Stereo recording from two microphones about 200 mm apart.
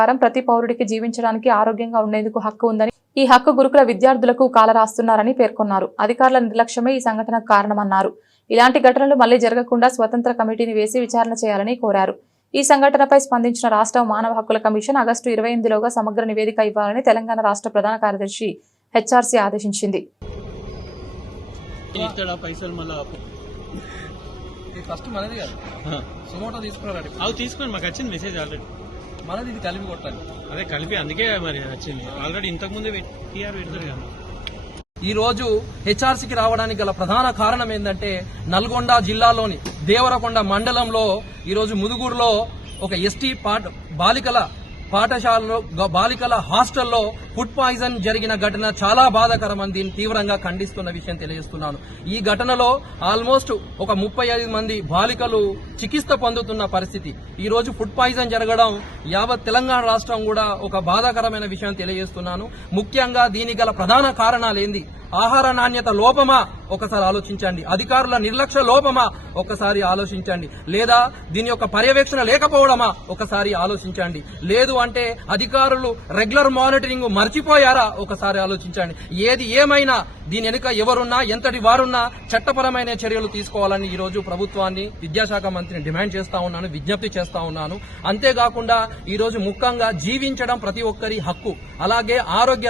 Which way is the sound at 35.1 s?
10° left (ahead or behind).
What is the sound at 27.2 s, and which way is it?
Speech, 35° left (ahead or behind).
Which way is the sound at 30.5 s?
35° left (ahead or behind).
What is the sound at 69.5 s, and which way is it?
A man's voice, 10° left (ahead or behind).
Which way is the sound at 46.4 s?
10° left (ahead or behind).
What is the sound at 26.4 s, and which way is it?
A man's voice, centre (ahead or behind).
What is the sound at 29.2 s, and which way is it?
A man's voice, centre (ahead or behind).